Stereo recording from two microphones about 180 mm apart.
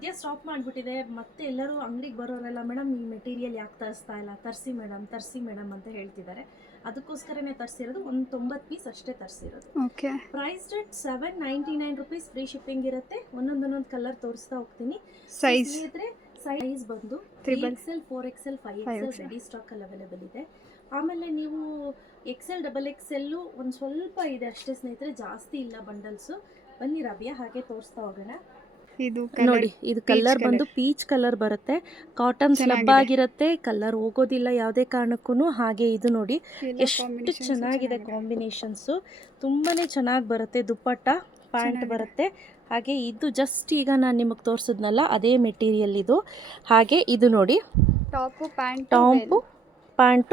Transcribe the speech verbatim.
ಈಗ ಸ್ಟಾಪ್ ಮಾಡಿಬಿಟ್ಟಿದೆ. ಮತ್ತೆ ಎಲ್ಲರೂ ಅಂಗಡಿಗೆ ಬರೋರೆಲ್ಲ ಮೇಡಮ್ ಈ ಮೆಟೀರಿಯಲ್ ಯಾಕೆ ತರಿಸ್ತಾ ಇಲ್ಲ, ತರಿಸಿ ಮೇಡಮ್ ತರಿಸಿ ಮೇಡಮ್ ಅಂತ ಹೇಳ್ತಿದ್ದಾರೆ. ಅದಕ್ಕೋಸ್ಕರನೇ ತರಿಸಿರೋದು. ಒಂದು ತೊಂಬತ್ತು ಪೀಸ್ ಅಷ್ಟೇ ತರಿಸಿರೋದು. Okay, price rate seven ninety nine rupees, free shipping ಇರುತ್ತೆ. ಒಂದೊಂದೊಂದೊಂದು ಕಲರ್ ತೋರಿಸ್ತಾ ಹೋಗ್ತೀನಿ. ಸೈಜ್ ಇದ್ರೆ ಸೈಜ್ ಬಂದು three Excel, four XL, five Excel ready stock ಅಲ್ಲಿ ಅವೈಲೇಬಲ್ ಇದೆ. ಆಮೇಲೆ ನೀವು ಎಕ್ಸೆಲ್, ಡಬಲ್ ಎಕ್ಸೆಲ್ಲು ಒಂದು ಸ್ವಲ್ಪ ಇದೆ ಅಷ್ಟೇ ಸ್ನೇಹಿತರೆ, ಜಾಸ್ತಿ ಇಲ್ಲ ಬಂಡಲ್ಸು. ಬನ್ನಿ ರಬಿಯಾ ಹಾಗೆ ತೋರಿಸ್ತಾ ಹೋಗೋಣ. ಇದು ನೋಡಿ, ಇದು ಕಲರ್ ಬಂದು ಪೀಚ್ ಕಲರ್ ಬರುತ್ತೆ. ಕಾಟನ್ ಸ್ಲಬ್ ಆಗಿರುತ್ತೆ, ಕಲರ್ ಹೋಗೋದಿಲ್ಲ ಯಾವುದೇ ಕಾರಣಕ್ಕೂ. ಹಾಗೆ ಇದು ನೋಡಿ ಎಷ್ಟು ಚೆನ್ನಾಗಿದೆ ಕಾಂಬಿನೇಷನ್ಸು, ತುಂಬಾನೇ ಚೆನ್ನಾಗಿ ಬರುತ್ತೆ. ದುಪ್ಪಟ್ಟ ಪ್ಯಾಂಟ್ ಬರುತ್ತೆ. ಹಾಗೆ ಇದು ಜಸ್ಟ್ ಈಗ ನಾನು ನಿಮಗೆ ತೋರಿಸಿದ್ನಲ್ಲ ಅದೇ ಮೆಟೀರಿಯಲ್ ಇದು. ಹಾಗೆ ಇದು ನೋಡಿ ಟಾಪು ಪ್ಯಾಂಟ್ ಟಾಪು ಪ್ಯಾಂಟು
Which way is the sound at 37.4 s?
35° left (ahead or behind).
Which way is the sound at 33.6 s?
10° right (ahead or behind).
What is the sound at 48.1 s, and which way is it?
A woman's voice, 5° right (ahead or behind).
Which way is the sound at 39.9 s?
20° left (ahead or behind).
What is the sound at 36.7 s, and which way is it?
A woman's voice, 5° left (ahead or behind).